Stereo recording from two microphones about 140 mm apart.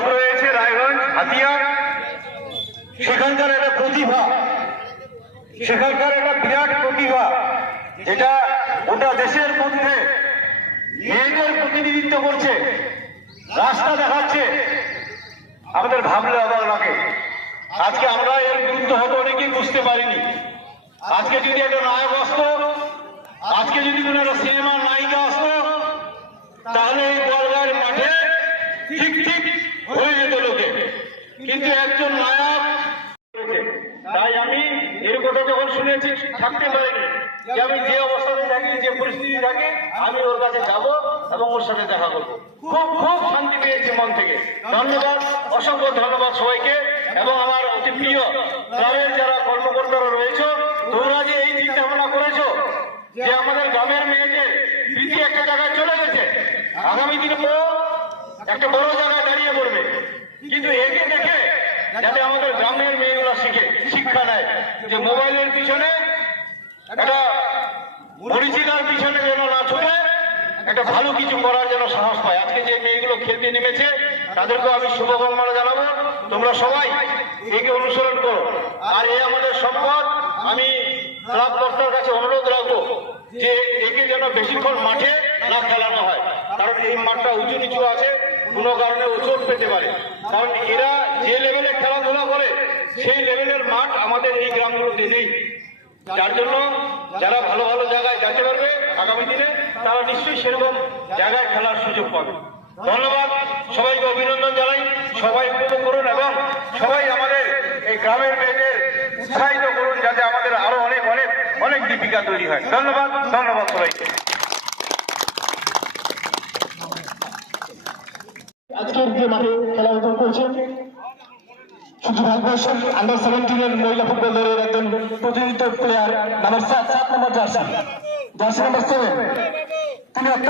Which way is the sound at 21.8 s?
45° left (ahead or behind).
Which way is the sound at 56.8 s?
40° left (ahead or behind).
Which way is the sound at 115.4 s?
55° left (ahead or behind).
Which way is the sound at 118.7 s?
60° left (ahead or behind).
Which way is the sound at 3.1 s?
50° right (ahead or behind).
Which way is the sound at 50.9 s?
35° left (ahead or behind).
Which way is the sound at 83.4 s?
40° left (ahead or behind).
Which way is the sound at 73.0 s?
45° left (ahead or behind).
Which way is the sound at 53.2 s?
35° left (ahead or behind).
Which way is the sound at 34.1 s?
45° left (ahead or behind).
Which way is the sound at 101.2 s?
45° left (ahead or behind).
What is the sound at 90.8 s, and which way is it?
A man's voice, 50° left (ahead or behind).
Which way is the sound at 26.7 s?
55° left (ahead or behind).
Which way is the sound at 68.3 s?
40° left (ahead or behind).